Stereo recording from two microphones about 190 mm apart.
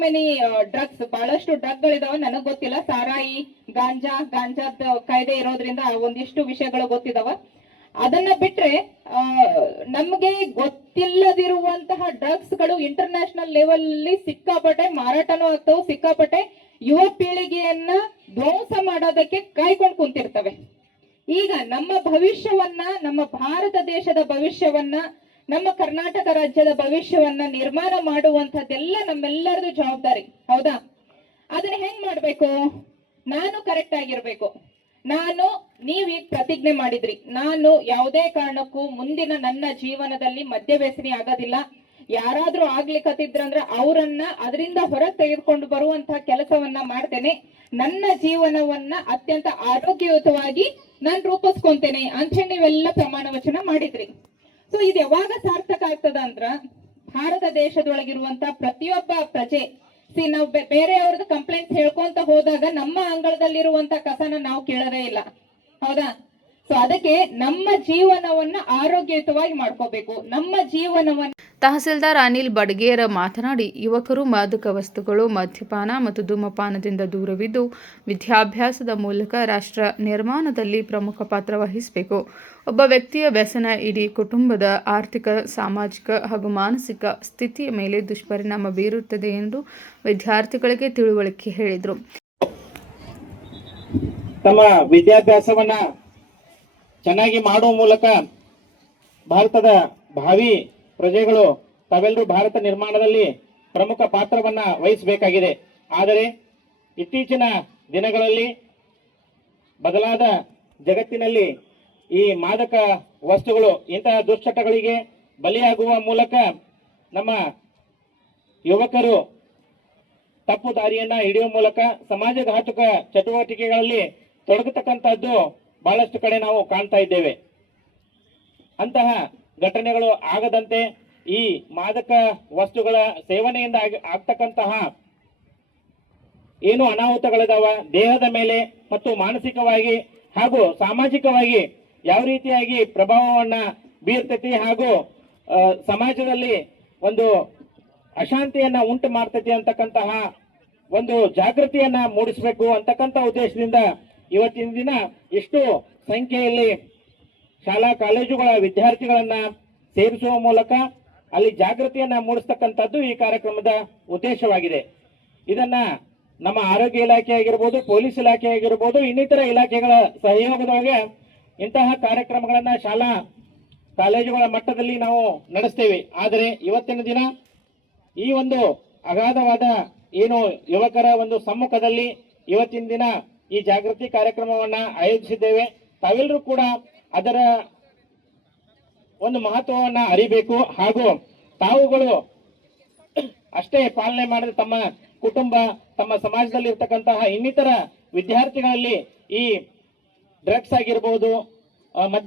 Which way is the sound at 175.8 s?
40° left (ahead or behind).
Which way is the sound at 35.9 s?
75° left (ahead or behind).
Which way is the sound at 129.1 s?
45° left (ahead or behind).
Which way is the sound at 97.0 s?
45° left (ahead or behind).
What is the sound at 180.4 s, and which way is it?
A man's voice, 55° left (ahead or behind).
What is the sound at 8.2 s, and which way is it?
Speech, 75° left (ahead or behind).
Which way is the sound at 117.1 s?
45° left (ahead or behind).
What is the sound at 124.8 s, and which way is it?
Speech, 60° left (ahead or behind).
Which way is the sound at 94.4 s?
55° left (ahead or behind).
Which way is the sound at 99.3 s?
45° left (ahead or behind).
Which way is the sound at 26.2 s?
45° left (ahead or behind).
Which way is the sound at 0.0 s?
70° left (ahead or behind).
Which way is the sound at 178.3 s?
55° left (ahead or behind).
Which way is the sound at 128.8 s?
60° left (ahead or behind).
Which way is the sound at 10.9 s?
75° left (ahead or behind).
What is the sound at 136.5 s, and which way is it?
A man's voice, 45° left (ahead or behind).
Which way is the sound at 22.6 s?
65° left (ahead or behind).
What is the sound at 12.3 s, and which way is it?
Speech, 75° left (ahead or behind).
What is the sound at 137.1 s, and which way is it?
A man's voice, 60° left (ahead or behind).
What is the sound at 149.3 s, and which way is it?
Speech, 50° left (ahead or behind).